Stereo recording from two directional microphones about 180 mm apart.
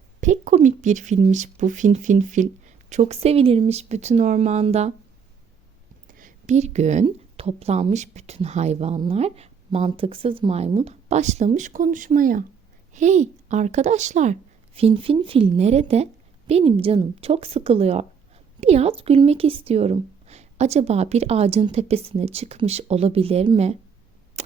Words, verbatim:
Pek komik bir filmmiş bu fin fin fil. Çok sevilirmiş bütün ormanda. Bir gün toplanmış bütün hayvanlar, mantıksız maymun başlamış konuşmaya. Hey arkadaşlar, fin fin fil nerede? Benim canım çok sıkılıyor. Biraz gülmek istiyorum. Acaba bir ağacın tepesine çıkmış olabilir mi? Cık,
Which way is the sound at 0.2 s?
45° right (ahead or behind).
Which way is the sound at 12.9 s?
40° right (ahead or behind).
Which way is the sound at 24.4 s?
35° right (ahead or behind).